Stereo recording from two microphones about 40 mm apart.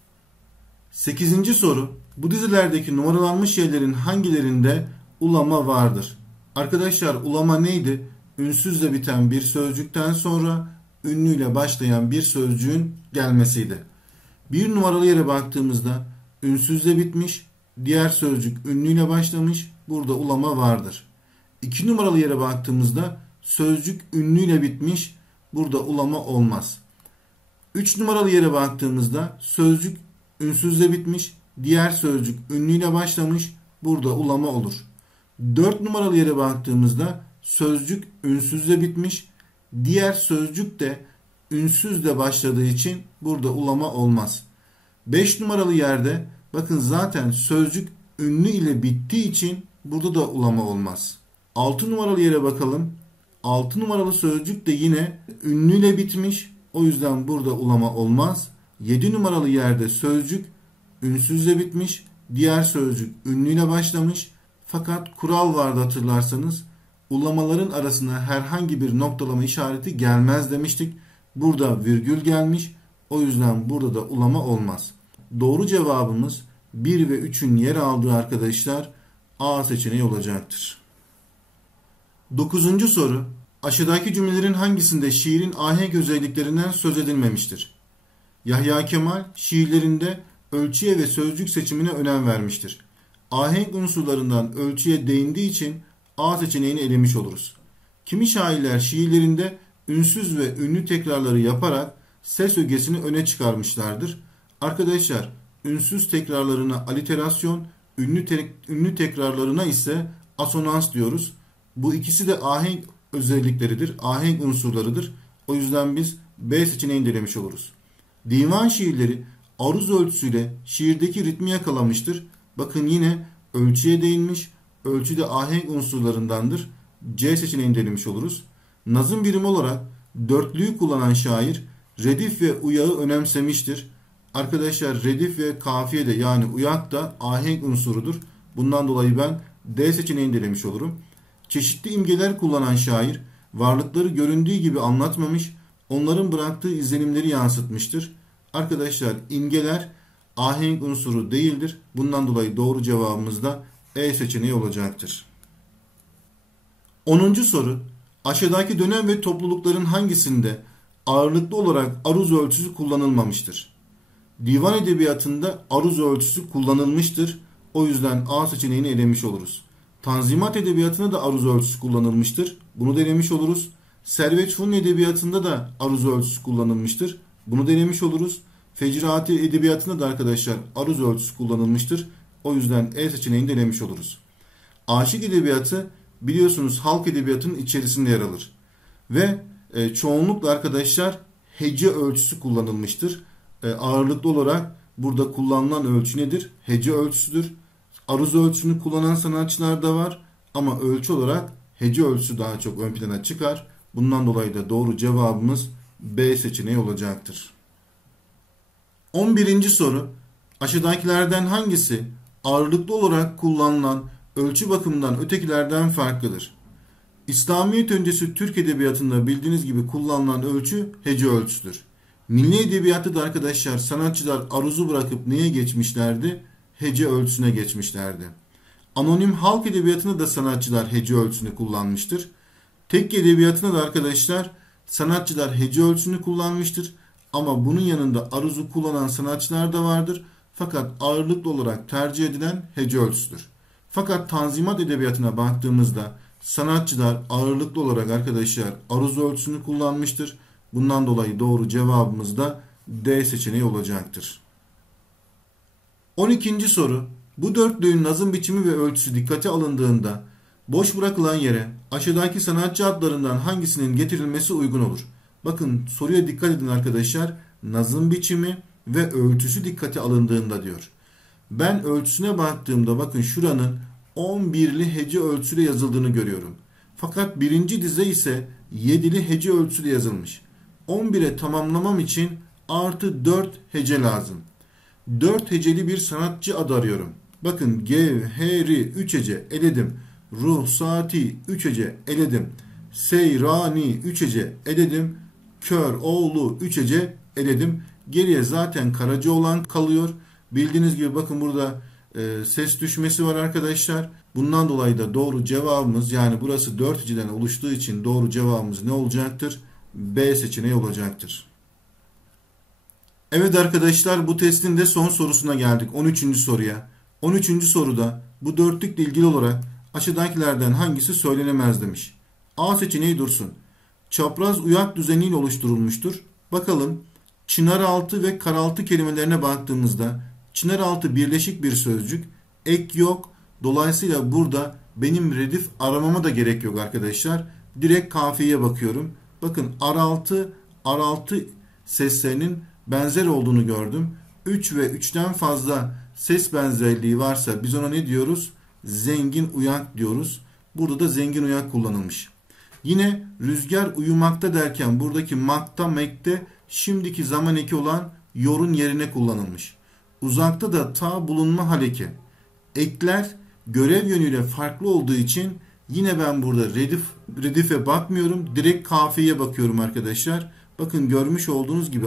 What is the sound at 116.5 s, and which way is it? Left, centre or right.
Speech, right.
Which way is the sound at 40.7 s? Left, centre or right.
Centre.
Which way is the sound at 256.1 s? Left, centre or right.
Centre.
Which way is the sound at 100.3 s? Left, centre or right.
Centre.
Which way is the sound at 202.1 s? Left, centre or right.
Centre.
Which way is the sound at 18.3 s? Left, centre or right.
Centre.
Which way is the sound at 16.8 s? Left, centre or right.
Right.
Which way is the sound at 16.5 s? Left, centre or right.
Centre.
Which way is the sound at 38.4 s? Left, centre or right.
Centre.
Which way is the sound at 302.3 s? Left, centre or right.
Centre.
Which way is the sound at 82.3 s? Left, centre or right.
Centre.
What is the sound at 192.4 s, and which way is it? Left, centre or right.
Speech, right.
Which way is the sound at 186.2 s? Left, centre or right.
Right.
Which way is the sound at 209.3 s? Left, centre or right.
Centre.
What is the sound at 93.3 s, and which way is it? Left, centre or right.
A man's voice, centre.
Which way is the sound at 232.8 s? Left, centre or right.
Centre.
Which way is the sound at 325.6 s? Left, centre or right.
Centre.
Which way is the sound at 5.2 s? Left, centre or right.
Right.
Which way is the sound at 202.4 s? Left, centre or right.
Right.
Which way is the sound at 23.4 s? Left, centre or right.
Centre.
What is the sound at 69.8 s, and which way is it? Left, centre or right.
Speech, right.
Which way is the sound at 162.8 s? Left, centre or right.
Centre.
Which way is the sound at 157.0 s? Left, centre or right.
Right.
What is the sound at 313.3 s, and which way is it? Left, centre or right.
Speech, centre.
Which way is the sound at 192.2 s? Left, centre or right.
Centre.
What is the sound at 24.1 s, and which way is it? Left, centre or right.
Speech, centre.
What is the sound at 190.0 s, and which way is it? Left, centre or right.
Speech, centre.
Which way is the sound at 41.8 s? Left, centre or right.
Centre.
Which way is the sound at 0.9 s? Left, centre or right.
Right.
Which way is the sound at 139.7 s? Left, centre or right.
Centre.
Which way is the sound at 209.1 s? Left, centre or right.
Centre.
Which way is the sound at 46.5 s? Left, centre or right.
Centre.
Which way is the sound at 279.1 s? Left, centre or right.
Centre.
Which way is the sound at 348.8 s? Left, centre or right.
Centre.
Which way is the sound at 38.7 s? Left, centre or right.
Centre.